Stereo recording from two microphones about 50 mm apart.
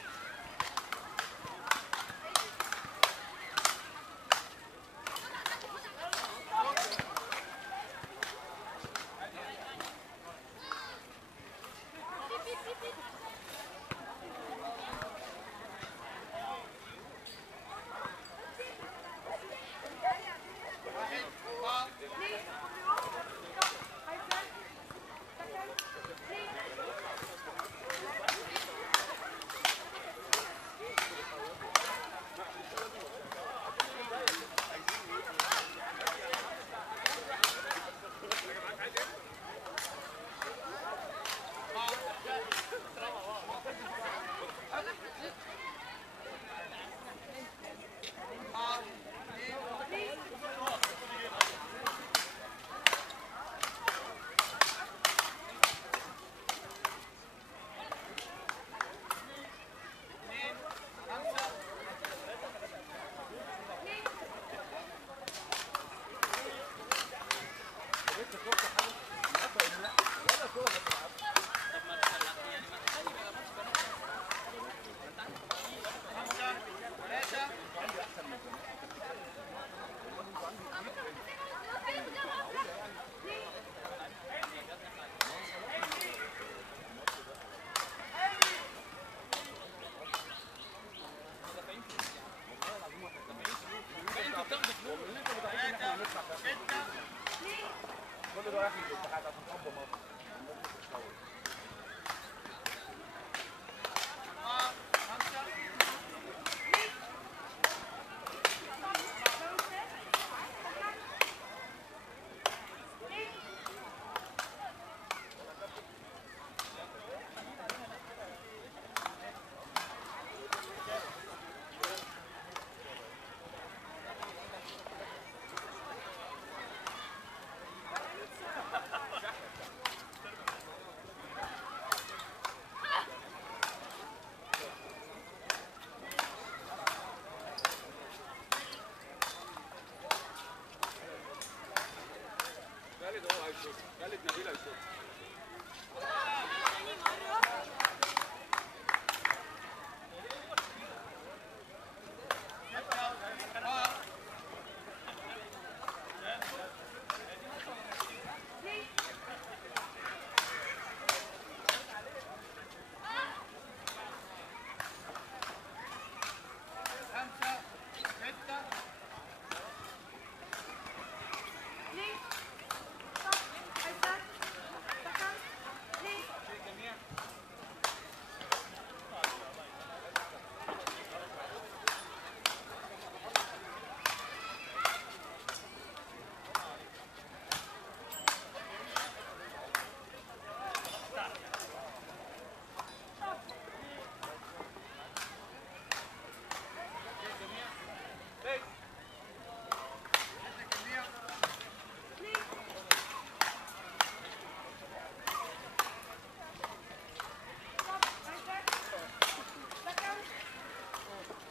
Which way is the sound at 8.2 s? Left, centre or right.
Centre.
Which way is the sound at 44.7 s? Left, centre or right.
Centre.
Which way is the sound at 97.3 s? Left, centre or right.
Centre.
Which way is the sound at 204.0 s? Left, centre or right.
Right.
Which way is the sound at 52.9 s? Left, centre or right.
Centre.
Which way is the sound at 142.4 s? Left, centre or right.
Centre.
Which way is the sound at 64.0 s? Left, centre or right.
Right.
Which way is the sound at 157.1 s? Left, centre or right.
Centre.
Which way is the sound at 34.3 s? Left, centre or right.
Centre.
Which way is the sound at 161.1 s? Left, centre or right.
Centre.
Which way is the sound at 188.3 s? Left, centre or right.
Centre.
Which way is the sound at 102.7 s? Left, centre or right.
Centre.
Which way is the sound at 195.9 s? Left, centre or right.
Centre.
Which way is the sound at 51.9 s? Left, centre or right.
Centre.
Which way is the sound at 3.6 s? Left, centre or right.
Centre.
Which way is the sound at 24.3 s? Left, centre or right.
Centre.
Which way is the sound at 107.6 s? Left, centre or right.
Right.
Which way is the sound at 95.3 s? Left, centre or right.
Centre.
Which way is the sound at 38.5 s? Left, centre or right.
Left.